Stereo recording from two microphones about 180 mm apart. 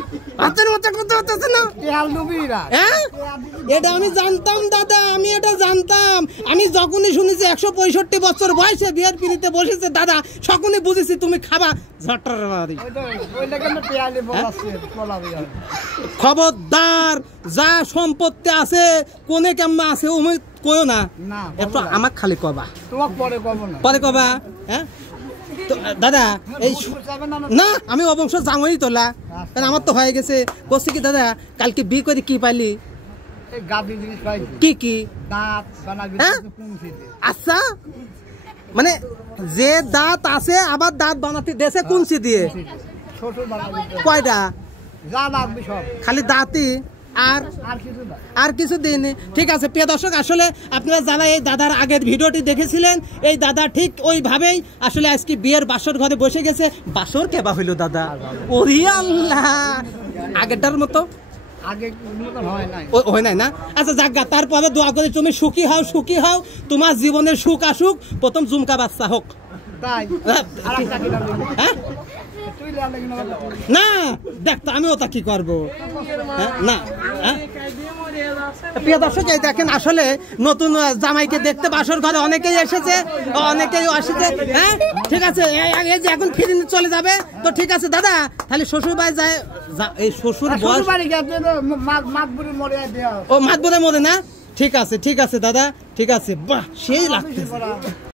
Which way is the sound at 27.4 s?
30° left (ahead or behind).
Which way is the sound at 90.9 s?
5° left (ahead or behind).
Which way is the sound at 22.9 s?
10° left (ahead or behind).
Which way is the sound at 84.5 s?
50° left (ahead or behind).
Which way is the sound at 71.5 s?
35° left (ahead or behind).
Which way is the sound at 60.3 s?
30° left (ahead or behind).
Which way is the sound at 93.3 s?
30° left (ahead or behind).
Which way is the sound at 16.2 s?
30° left (ahead or behind).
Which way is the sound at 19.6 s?
35° left (ahead or behind).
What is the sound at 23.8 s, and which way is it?
A man's voice, 35° left (ahead or behind).